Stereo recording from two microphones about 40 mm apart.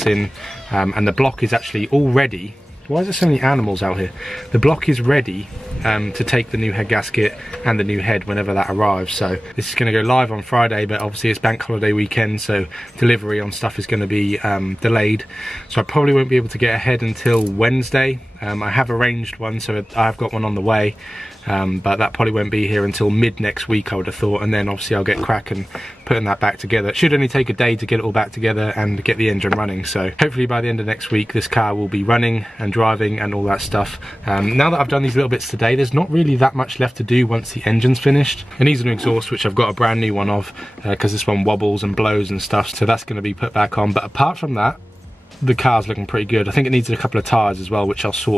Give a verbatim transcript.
in, um, and the block is actually all ready. Why is there so many animals out here? The block is ready um, to take the new head gasket and the new head whenever that arrives. So this is going to go live on Friday, but obviously it's bank holiday weekend, so delivery on stuff is going to be um, delayed. So I probably won't be able to get a head until Wednesday. Um, I have arranged one, so I've got one on the way, um, but that probably won't be here until mid next week, I would have thought, and then obviously I'll get cracking putting that back together. It should only take a day to get it all back together and get the engine running, so hopefully by the end of next week this car will be running and driving and all that stuff. Um, now that I've done these little bits today, there's not really that much left to do once the engine's finished. It needs an exhaust, which I've got a brand new one of, because uh, this one wobbles and blows and stuff, so that's going to be put back on. But apart from that, the car's looking pretty good. I think it needs a couple of tyres as well, which I'll sort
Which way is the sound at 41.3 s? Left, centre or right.
Centre.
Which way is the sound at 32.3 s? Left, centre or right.
Centre.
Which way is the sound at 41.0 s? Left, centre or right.
Centre.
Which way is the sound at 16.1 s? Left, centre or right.
Centre.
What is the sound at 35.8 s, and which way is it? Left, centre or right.
Speech, centre.